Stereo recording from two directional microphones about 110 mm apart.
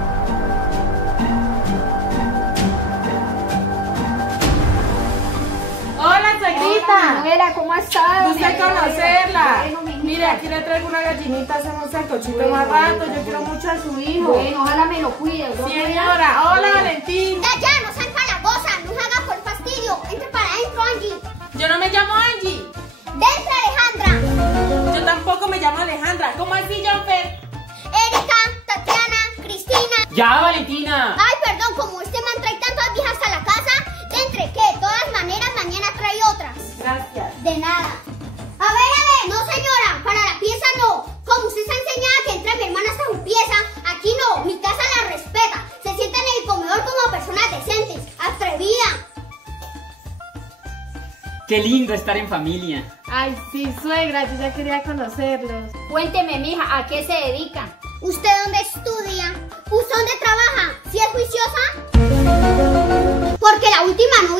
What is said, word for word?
Hola, suegrita. Manuela, ¿cómo estás? Gusta conocerla. Bueno, mire, aquí le traigo una gallinita, hacemos sancochito bueno, más rato. Bueno, yo quiero mucho a su hijo. Bueno, ojalá me lo cuide. Señora, hola, bueno. Valentín. Ya, ya, no sean calagosa, no se haga por fastidio. Entre para adentro, Angie. Yo no me llamo Angie. Dentro, Alejandra. Yo tampoco me llamo Alejandra. ¿Cómo así, Jonfer? Erika, Tatiana, Cristina. Ya, Valentina. Ay, perdón, como este man trae tantas viejas a la casa, entre que de todas maneras mañana trae otras. Gracias. De nada. A ver, a ver, no señora, para la pieza no. Como usted se enseña que entre mi hermana hasta su pieza, aquí no, mi casa la respeta. Se sienta en el comedor como personas decentes. Atrevida. Qué lindo estar en familia. Ay, sí, suegra, yo ya quería conocerlos. Cuénteme, mija, ¿a qué se dedica? ¿Usted dónde estudia? ¿Usted dónde trabaja? ¿Si es juiciosa? Porque la última novia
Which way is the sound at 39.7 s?
Centre (ahead or behind).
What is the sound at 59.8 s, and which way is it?
A child's voice, centre (ahead or behind).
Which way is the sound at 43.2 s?
Centre (ahead or behind).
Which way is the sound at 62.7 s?
Centre (ahead or behind).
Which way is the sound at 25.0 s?
25° left (ahead or behind).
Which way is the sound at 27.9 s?
5° left (ahead or behind).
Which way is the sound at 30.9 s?
5° right (ahead or behind).